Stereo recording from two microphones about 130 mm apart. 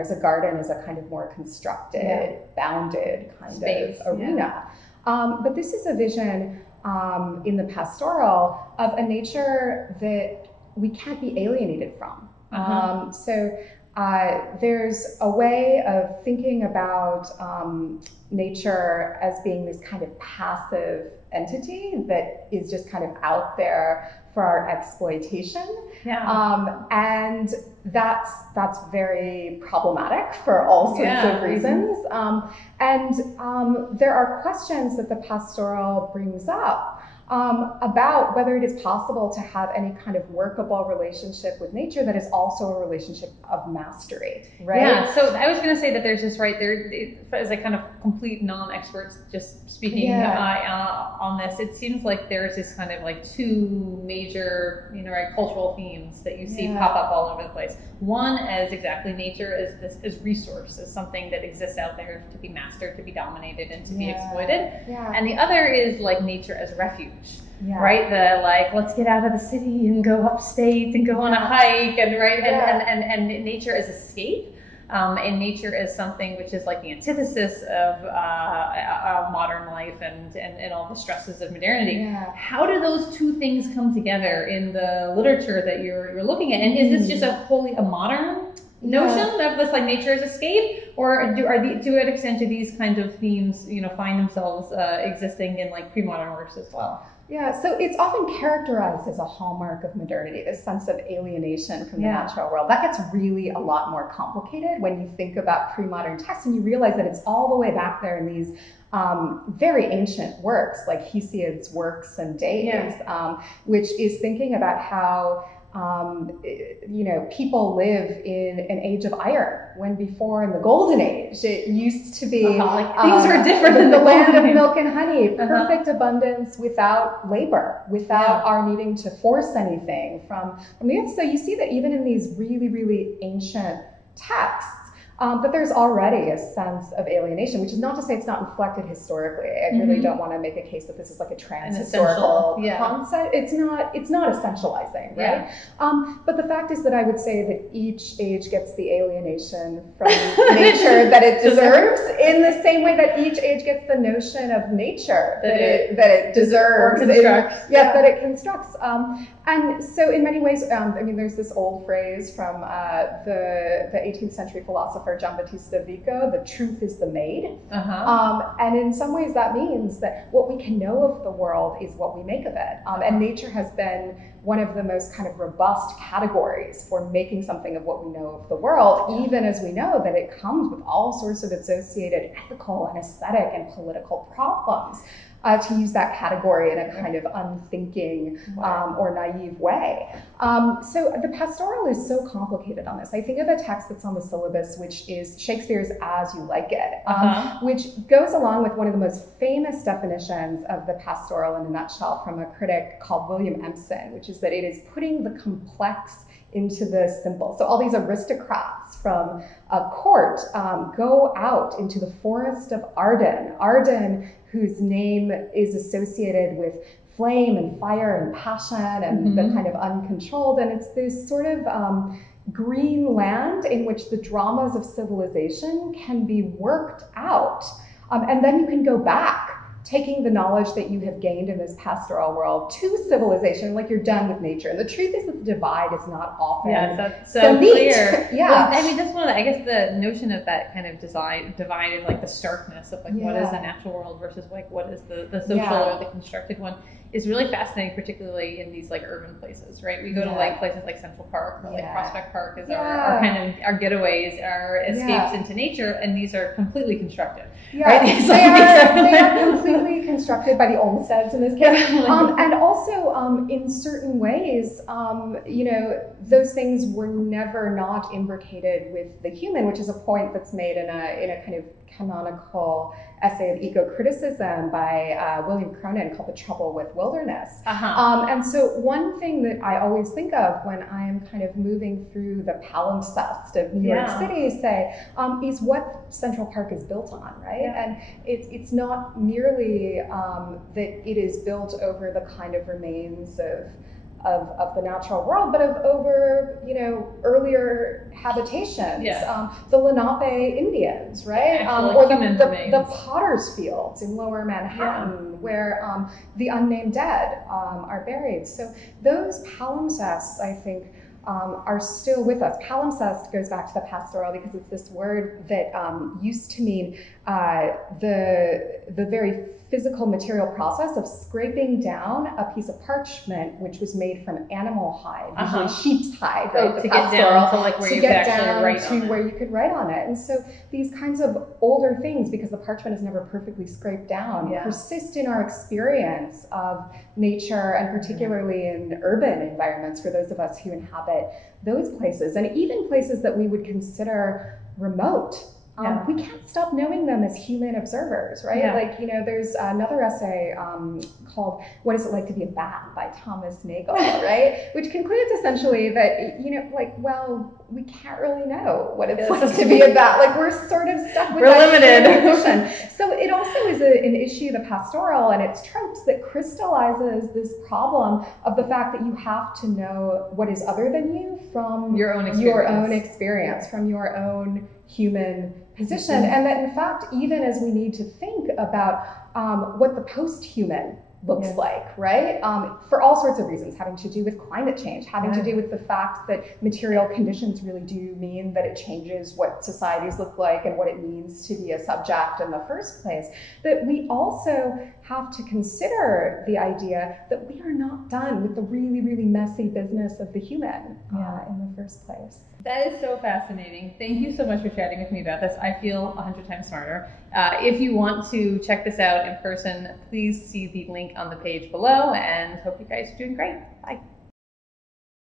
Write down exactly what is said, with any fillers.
A garden is a kind of more constructed, yeah. bounded kind Space, of arena. Yeah. Um, but this is a vision um, in the pastoral of a nature that we can't be alienated from. Uh-huh. Um, so uh, there's a way of thinking about um, nature as being this kind of passive entity that is just kind of out there for our exploitation. Yeah. Um, and that's that's very problematic for all sorts yeah. of reasons. Um, and um, there are questions that the pastoral brings up um, about whether it is possible to have any kind of workable relationship with nature that is also a relationship of mastery, right? Yeah, so I was going to say that there's this, right, there, as a kind of complete non-expert just speaking yeah. uh, on this, it seems like there's this kind of like two major, you know, right, cultural themes that you see yeah. pop up all over the place. One as exactly nature as this as resource, as something that exists out there to be mastered, to be dominated, and to yeah. be exploited. Yeah. And the other is like nature as refuge. Yeah. Right, the like, let's get out of the city and go upstate and go yeah. on a hike, and right, and, yeah. and, and, and nature as escape, um, and nature as something which is like the antithesis of uh, modern life and, and, and all the stresses of modernity. Yeah. How do those two things come together in the literature that you're you're looking at? And is this just a wholly a modern notion yeah. of this like nature as escape, or do are the to what extent do these kinds of themes, you know, find themselves uh, existing in like pre-modern works as well? Yeah, so it's often characterized as a hallmark of modernity, this sense of alienation from the yeah. natural world. That gets really a lot more complicated when you think about pre-modern texts, and you realize that it's all the way back there in these um, very ancient works, like Hesiod's Works and Days, yeah. um, which is thinking about how Um, you know, people live in an age of iron, when before in the golden age, it used to be uh-huh, like things um, were different than the, the land of milk and honey, perfect uh-huh. abundance without labor, without yeah. our needing to force anything from, from the earth. So you see that even in these really, really ancient texts, Um, but there's already a sense of alienation, which is not to say it's not reflected historically. I really mm-hmm. don't want to make a case that this is like a trans-historical yeah. concept. It's not. It's not essentializing, right? Yeah. Um, but the fact is that I would say that each age gets the alienation from nature that it deserves, in the same way that each age gets the notion of nature that, that it that it deserves. Or constructs. It, yeah, yeah, that it constructs. Um, and so, in many ways, um, I mean, there's this old phrase from uh, the the eighteenth century philosopher Giambattista Vico, the truth is the maid. Uh-huh. Um, and in some ways that means that what we can know of the world is what we make of it. Um, uh-huh. And nature has been one of the most kind of robust categories for making something of what we know of the world, yeah. even as we know that it comes with all sorts of associated ethical and aesthetic and political problems. Uh, to use that category in a kind of unthinking um, or naive way. Um, so the pastoral is so complicated on this. I think of a text that's on the syllabus, which is Shakespeare's As You Like It, um, uh-huh. which goes along with one of the most famous definitions of the pastoral in a nutshell from a critic called William Empson, which is that it is putting the complex into the simple. So all these aristocrats from a court um, go out into the forest of Arden. Arden, whose name is associated with flame and fire and passion and mm-hmm. the kind of uncontrolled. And it's this sort of um, green land in which the dramas of civilization can be worked out. Um, and then you can go back, taking the knowledge that you have gained in this pastoral world to civilization, like you're done with nature. And the truth is that the divide is not often yeah, that's so, so clear. yeah. Well, I mean, that's one of the, I guess the notion of that kind of design, divide is like the starkness of like yeah. what is the natural world versus like what is the, the social yeah. or the constructed one is really fascinating, particularly in these like urban places, right? We go yeah. to like places like Central Park or yeah. like Prospect Park is yeah. our, our kind of our getaways, our escapes yeah. into nature, and these are completely constructed. Yeah, right? they, like, are, they are completely constructed by the Olmsteds in this case. Um, and also, um, in certain ways, um, you know, those things were never not imbricated with the human, which is a point that's made in a in a kind of canonical essay of eco-criticism by uh, William Cronin called The Trouble with Wilderness. Uh-huh. Um, and so one thing that I always think of when I am kind of moving through the palimpsest of New yeah. York City, say, um, is what Central Park is built on, right? Yeah. And it's it's not merely um, that it is built over the kind of remains of Of, of the natural world, but of over, you know, earlier habitations. Yeah. Um, the Lenape Indians, right? Um, or the, the, the Potter's Fields in Lower Manhattan, yeah. where um, the unnamed dead um, are buried. So those palimpsests, I think, um, are still with us. Palimpsest goes back to the pastoral because it's this word that um, used to mean uh, the the very physical material process of scraping down a piece of parchment which was made from animal hide, uh-huh. usually sheep's hide, right? Oh, to get down to like where to you could actually write on it. where you could write on it. And so these kinds of older things, because the parchment is never perfectly scraped down, yeah. persist in our experience of nature, and particularly in urban environments for those of us who inhabit those places, and even places that we would consider remote. Um, yeah. We can't stop knowing them as human observers, right? Yeah. Like, you know, there's another essay um, called What Is It Like to Be a Bat by Thomas Nagel, right? Which concludes essentially that, you know, like, well, we can't really know what it's like to be a bat. Like, we're sort of stuck with we're that limited. So it also is a, an issue, the pastoral and its tropes, that crystallizes this problem of the fact that you have to know what is other than you from your own experience, your own experience, from your own human position, mm-hmm. and that in fact, even as we need to think about um, what the post-human looks yeah. like, right? Um, for all sorts of reasons, having to do with climate change, having yeah. to do with the fact that material conditions really do mean that it changes what societies look like and what it means to be a subject in the first place, that we also have to consider the idea that we are not done with the really, really messy business of the human yeah. uh, in the first place. That is so fascinating. Thank you so much for chatting with me about this. I feel a hundred times smarter. Uh, if you want to check this out in person, please see the link on the page below, and hope you guys are doing great. Bye.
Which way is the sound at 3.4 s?
10° left (ahead or behind).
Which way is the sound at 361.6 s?
15° left (ahead or behind).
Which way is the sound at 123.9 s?
10° right (ahead or behind).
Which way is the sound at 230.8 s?
5° right (ahead or behind).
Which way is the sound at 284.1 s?
10° right (ahead or behind).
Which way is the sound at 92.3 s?
10° left (ahead or behind).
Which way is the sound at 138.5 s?
10° right (ahead or behind).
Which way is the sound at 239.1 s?
10° left (ahead or behind).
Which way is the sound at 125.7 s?
10° right (ahead or behind).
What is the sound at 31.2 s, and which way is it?
A woman's voice, 10° right (ahead or behind).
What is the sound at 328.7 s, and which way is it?
A woman's voice, 5° right (ahead or behind).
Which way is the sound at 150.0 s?
10° left (ahead or behind).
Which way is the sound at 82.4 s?
10° left (ahead or behind).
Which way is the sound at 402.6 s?
10° left (ahead or behind).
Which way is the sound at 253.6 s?
15° left (ahead or behind).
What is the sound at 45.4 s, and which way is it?
A woman's voice, 15° left (ahead or behind).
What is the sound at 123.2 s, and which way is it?
A woman's voice, 10° left (ahead or behind).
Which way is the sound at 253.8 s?
10° left (ahead or behind).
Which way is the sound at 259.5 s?
10° right (ahead or behind).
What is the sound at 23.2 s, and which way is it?
A woman's voice, 5° right (ahead or behind).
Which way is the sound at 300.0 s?
10° right (ahead or behind).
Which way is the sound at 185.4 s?
10° right (ahead or behind).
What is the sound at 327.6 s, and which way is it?
Speech, 15° left (ahead or behind).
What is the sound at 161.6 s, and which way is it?
Speech, 5° right (ahead or behind).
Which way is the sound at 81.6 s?
10° left (ahead or behind).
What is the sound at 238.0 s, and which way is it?
A woman's voice, 5° right (ahead or behind).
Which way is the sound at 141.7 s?
10° right (ahead or behind).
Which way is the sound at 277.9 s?
5° right (ahead or behind).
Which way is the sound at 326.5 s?
15° left (ahead or behind).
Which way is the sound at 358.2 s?
10° right (ahead or behind).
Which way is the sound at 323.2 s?
5° right (ahead or behind).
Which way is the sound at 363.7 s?
10° right (ahead or behind).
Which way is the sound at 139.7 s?
10° left (ahead or behind).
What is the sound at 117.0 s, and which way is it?
A woman's voice, 10° right (ahead or behind).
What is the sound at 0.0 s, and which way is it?
A woman's voice, 10° right (ahead or behind).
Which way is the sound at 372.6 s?
10° right (ahead or behind).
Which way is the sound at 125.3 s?
15° left (ahead or behind).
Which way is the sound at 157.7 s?
10° right (ahead or behind).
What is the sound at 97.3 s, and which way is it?
A woman's voice, 10° right (ahead or behind).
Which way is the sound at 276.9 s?
10° right (ahead or behind).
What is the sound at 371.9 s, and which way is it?
A man's voice, 10° left (ahead or behind).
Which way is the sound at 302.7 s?
10° right (ahead or behind).